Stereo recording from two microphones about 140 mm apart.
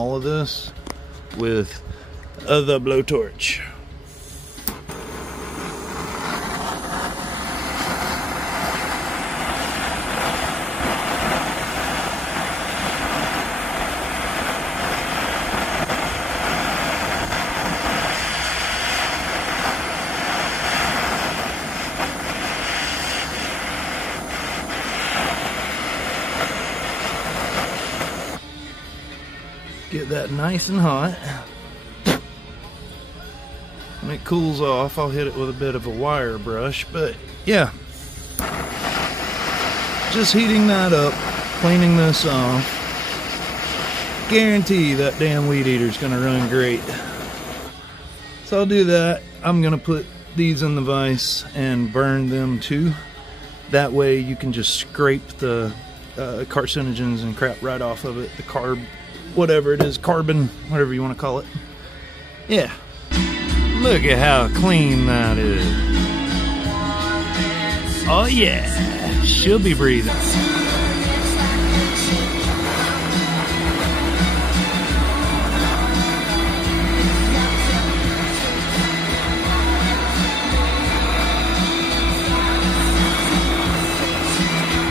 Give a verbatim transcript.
all of this with uh, the blowtorch. Get that nice and hot. When it cools off, I'll hit it with a bit of a wire brush, but yeah. Just heating that up, cleaning this off. Guarantee that damn weed eater's gonna run great. So I'll do that. I'm gonna put these in the vise and burn them too. That way you can just scrape the uh, carcinogens and crap right off of it, the carb, whatever it is, carbon, whatever you want to call it. Yeah. Look at how clean that is. Oh yeah, she'll be breathing.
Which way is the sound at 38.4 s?
15° left (ahead or behind).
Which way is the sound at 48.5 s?
5° left (ahead or behind).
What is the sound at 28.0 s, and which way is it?
Music, centre (ahead or behind).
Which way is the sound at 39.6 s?
25° left (ahead or behind).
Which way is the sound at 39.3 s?
5° left (ahead or behind).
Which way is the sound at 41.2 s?
25° left (ahead or behind).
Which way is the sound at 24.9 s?
10° left (ahead or behind).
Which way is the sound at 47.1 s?
15° left (ahead or behind).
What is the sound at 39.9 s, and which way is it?
Speech, 5° left (ahead or behind).